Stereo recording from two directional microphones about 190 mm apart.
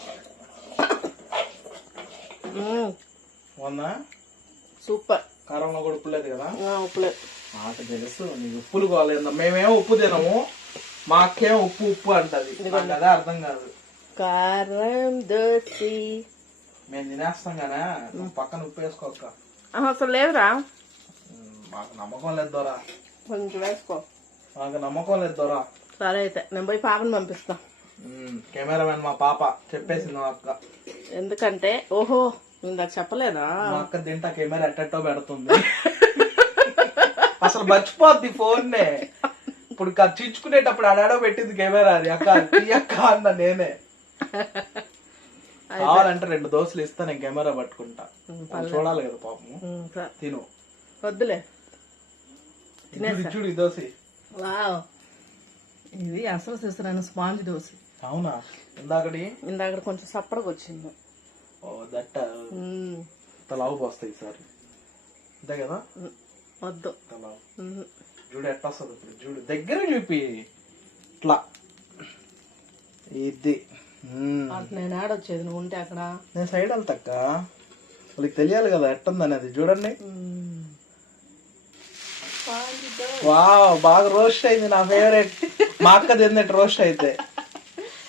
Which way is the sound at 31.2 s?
5° left (ahead or behind).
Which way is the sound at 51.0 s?
10° left (ahead or behind).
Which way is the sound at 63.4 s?
10° right (ahead or behind).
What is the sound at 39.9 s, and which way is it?
Speech, centre (ahead or behind).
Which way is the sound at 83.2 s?
30° left (ahead or behind).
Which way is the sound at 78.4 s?
35° left (ahead or behind).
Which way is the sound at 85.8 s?
35° left (ahead or behind).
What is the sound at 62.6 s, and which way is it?
Speech, 5° left (ahead or behind).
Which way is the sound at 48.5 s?
10° left (ahead or behind).